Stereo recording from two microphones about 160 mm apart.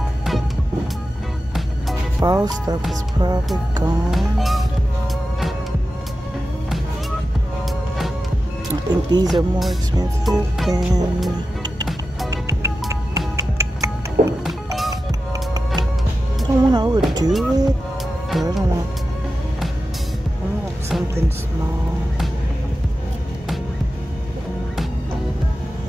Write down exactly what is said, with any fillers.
Fall stuff is probably gone. I think these are more expensive than... I don't want to overdo it, but I don't want, I want something small.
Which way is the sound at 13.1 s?
20° right (ahead or behind).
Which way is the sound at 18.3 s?
Centre (ahead or behind).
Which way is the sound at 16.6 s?
25° right (ahead or behind).